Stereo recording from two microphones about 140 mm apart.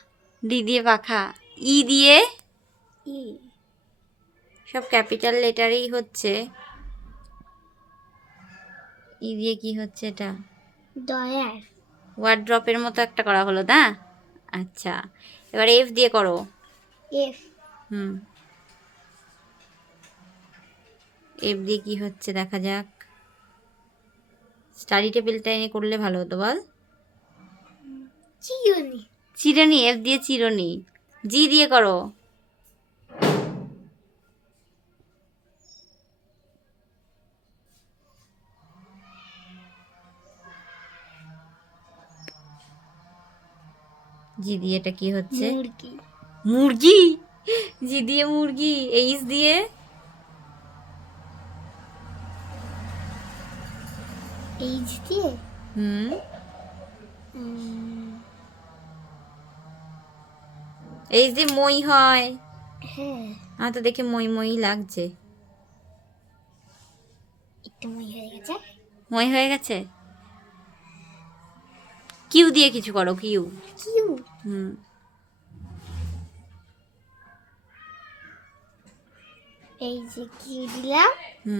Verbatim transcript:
D দিয়ে পাখা, ই দিয়ে ই, সব ক্যাপিটাল লেটারেই হচ্ছে। ই দিয়ে কি হচ্ছে এটা? ডয়ার। ওয়ার্ড্রপের মতো একটা করা হলো না? আচ্ছা, এবার এফ দিয়ে করো। এফ। হুম, এফ দিয়ে কি হচ্ছে দেখা যাক। স্টাডি টেবিলটা এনে করলে ভালো হতো, বল। চিরুনি। চিরুনি, এফ দিয়ে চিরুনি। জি দিয়ে করো। জি দিয়ে এটা কি হচ্ছে? মুরগি। মুরগি, জি দিয়ে মুরগি। এইচ দিয়ে এইচ দিয়ে হুম এইচ দিয়ে মই হয়। হ্যাঁ, আমার তো দেখে মই মই লাগছে। একটু মই হয়ে গেছে। মই হয়ে গেছে। কিউ দিয়ে কিছু করো। কিউ। কিউ। হুম, এই যে কিউ দিলাম। হুম,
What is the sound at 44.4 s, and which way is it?
Speech, 15° right (ahead or behind).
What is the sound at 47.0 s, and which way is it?
Speech, 20° right (ahead or behind).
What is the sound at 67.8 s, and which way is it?
A woman's voice, 70° left (ahead or behind).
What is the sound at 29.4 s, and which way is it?
A woman's voice, 5° right (ahead or behind).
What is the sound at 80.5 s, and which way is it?
A child's voice, 25° left (ahead or behind).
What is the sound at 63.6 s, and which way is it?
A woman's voice, 20° right (ahead or behind).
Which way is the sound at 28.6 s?
90° left.